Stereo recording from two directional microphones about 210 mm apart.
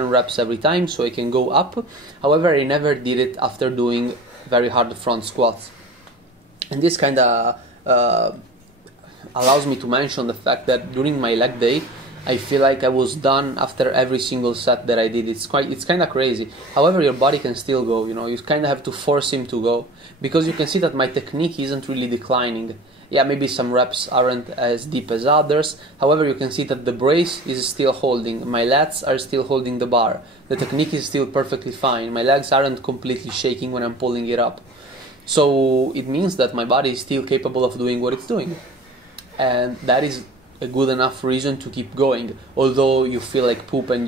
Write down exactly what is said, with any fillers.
reps every time, so I can go up. However, I never did it after doing very hard front squats. And this kind of uh, allows me to mention the fact that during my leg day, I feel like I was done after every single set that I did. It's quite, it's kind of crazy. However, your body can still go, you know, you kind of have to force him to go, because you can see that my technique isn't really declining. Yeah, maybe some reps aren't as deep as others. However, you can see that the brace is still holding. My lats are still holding the bar. The technique is still perfectly fine. My legs aren't completely shaking when I'm pulling it up. So it means that my body is still capable of doing what it's doing. And that is a good enough reason to keep going, although you feel like poop and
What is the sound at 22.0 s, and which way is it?
Speech, 25° right (ahead or behind).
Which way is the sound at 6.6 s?
30° right (ahead or behind).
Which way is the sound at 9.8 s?
25° right (ahead or behind).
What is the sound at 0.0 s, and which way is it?
Speech, 25° right (ahead or behind).